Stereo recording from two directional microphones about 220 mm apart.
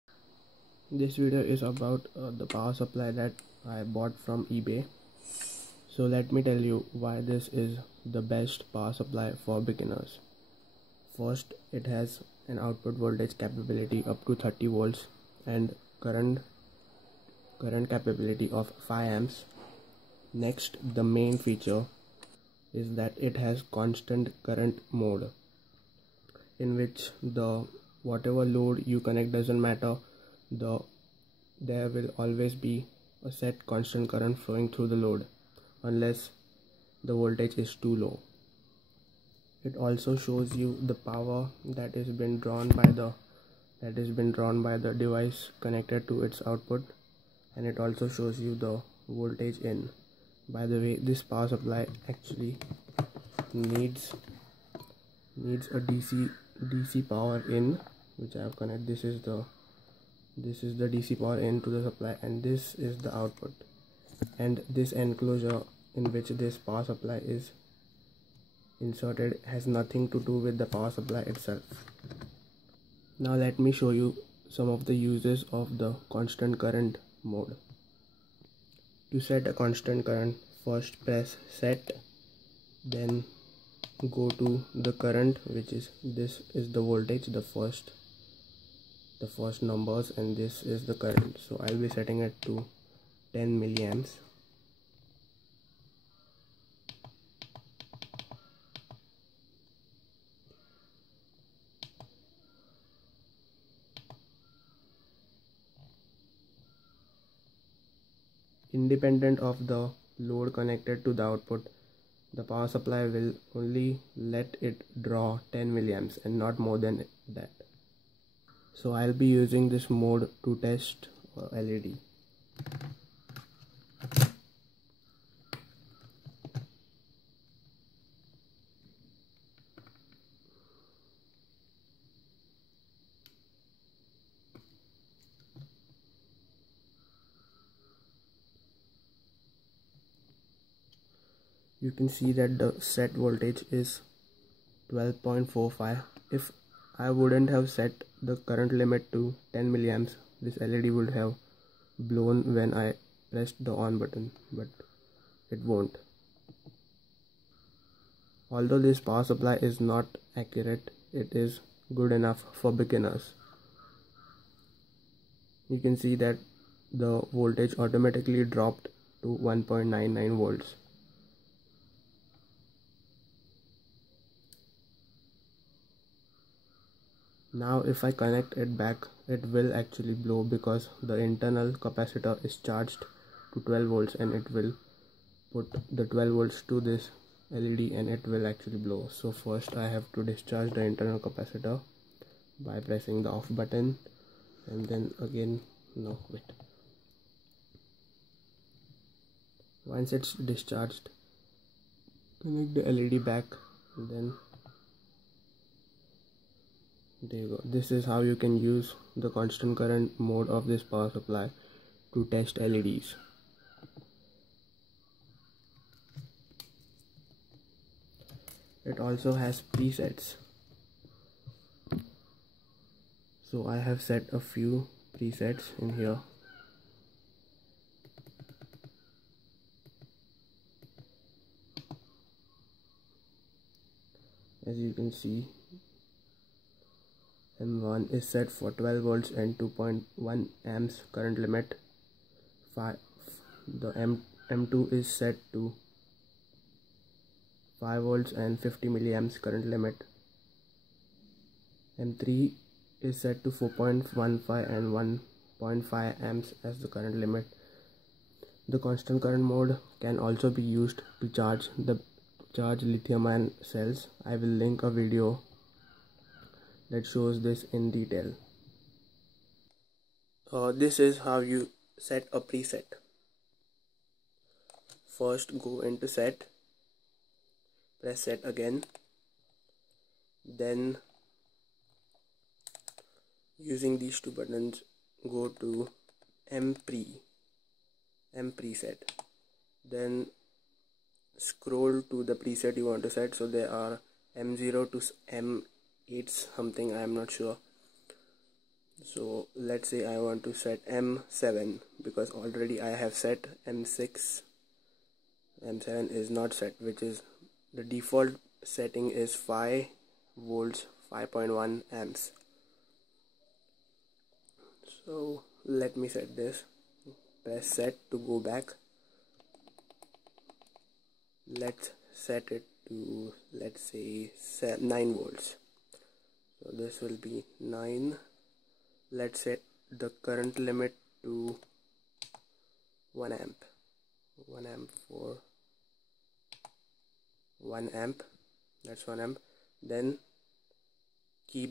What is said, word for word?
This video is about uh, the power supply that I bought from eBay. So let me tell you why this is the best power supply for beginners. First, it has an output voltage capability up to thirty volts and current current capability of five amps. Next, the main feature is that it has constant current mode, in which the whatever load you connect doesn't matter, the there will always be a set constant current flowing through the load unless the voltage is too low. It also shows you the power that is been drawn by the that is been drawn by the device connected to its output, and it also shows you the voltage in. By the way, this power supply actually needs needs a D C D C power in, which I have connected. This is the this is the D C power in to the supply, and this is the output. And this enclosure in which this power supply is inserted has nothing to do with the power supply itself. Now let me show you some of the uses of the constant current mode. To set a constant current, first press set, then go to the current, which is this is the voltage, the first the first numbers, and this is the current. So I'll be setting it to ten milliamps. Independent of the load connected to the output, the power supply will only let it draw ten milliamps and not more than that. So I'll be using this mode to test L E D. You can see that the set voltage is twelve point four five. If I wouldn't have set the current limit to ten milliamps, this L E D would have blown when I pressed the on button, but it won't. Although this power supply is not accurate, it is good enough for beginners. You can see that the voltage automatically dropped to one point nine nine volts. Now if I connect it back, it will actually blow because the internal capacitor is charged to twelve volts, and it will put the twelve volts to this L E D and it will actually blow. So first I have to discharge the internal capacitor by pressing the off button, and then again no wait once it's discharged, connect the L E D back, and then there you go. This is how you can use the constant current mode of this power supply to test L E Ds. It also has presets, so I have set a few presets in here. As you can see, M one is set for twelve volts and two point one amps current limit. Five, the M, M2 is set to five volts and fifty milliamps current limit. M three is set to four point one five and one point five amps as the current limit. The constant current mode can also be used to charge the charge lithium ion cells. I will link a video that shows this in detail. Uh, this is how you set a preset. First go into set, press set again, then using these two buttons go to M pre, M preset, then scroll to the preset you want to set. So there are M zero to M eight something, I am not sure. So let's say I want to set M seven because already I have set M six. M seven is not set, which is the default setting is five volts, five point one amps. So let me set this. Press set to go back. Let's set it to, let's say, nine volts. So this will be nine. Let's set the current limit to one amp. one amp for one amp. That's one amp. Then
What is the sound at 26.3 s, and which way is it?
Speech, 20° right (ahead or behind).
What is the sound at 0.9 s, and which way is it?
Speech, 25° right (ahead or behind).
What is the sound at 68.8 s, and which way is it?
Speech, 15° right (ahead or behind).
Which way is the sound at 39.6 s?
20° right (ahead or behind).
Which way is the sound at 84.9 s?
20° right (ahead or behind).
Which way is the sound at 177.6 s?
20° right (ahead or behind).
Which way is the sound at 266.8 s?
15° right (ahead or behind).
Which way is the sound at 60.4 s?
20° right (ahead or behind).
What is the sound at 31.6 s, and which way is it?
Speech, 25° right (ahead or behind).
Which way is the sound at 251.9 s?
15° right (ahead or behind).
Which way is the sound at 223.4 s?
15° right (ahead or behind).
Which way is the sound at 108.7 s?
15° right (ahead or behind).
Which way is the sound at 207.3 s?
20° right (ahead or behind).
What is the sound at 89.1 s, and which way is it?
Speech, 20° right (ahead or behind).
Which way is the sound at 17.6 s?
25° right (ahead or behind).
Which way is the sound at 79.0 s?
20° right (ahead or behind).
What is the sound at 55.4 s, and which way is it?
Speech, 20° right (ahead or behind).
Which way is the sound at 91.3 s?
20° right (ahead or behind).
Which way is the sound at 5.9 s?
25° right (ahead or behind).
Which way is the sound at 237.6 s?
15° right (ahead or behind).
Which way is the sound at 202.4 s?
25° right (ahead or behind).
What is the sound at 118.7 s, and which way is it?
Speech, 20° right (ahead or behind).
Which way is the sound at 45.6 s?
25° right (ahead or behind).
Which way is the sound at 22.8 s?
25° right (ahead or behind).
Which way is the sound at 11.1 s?
20° right (ahead or behind).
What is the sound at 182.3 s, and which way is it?
Speech, 15° right (ahead or behind).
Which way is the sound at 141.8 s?
15° right (ahead or behind).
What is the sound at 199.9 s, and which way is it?
Speech, 20° right (ahead or behind).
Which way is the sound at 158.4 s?
15° right (ahead or behind).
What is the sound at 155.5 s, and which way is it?
Speech, 15° right (ahead or behind).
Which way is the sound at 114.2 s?
20° right (ahead or behind).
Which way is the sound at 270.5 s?
20° right (ahead or behind).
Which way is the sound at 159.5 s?
20° right (ahead or behind).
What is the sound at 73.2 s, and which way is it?
Speech, 20° right (ahead or behind).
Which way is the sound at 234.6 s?
15° right (ahead or behind).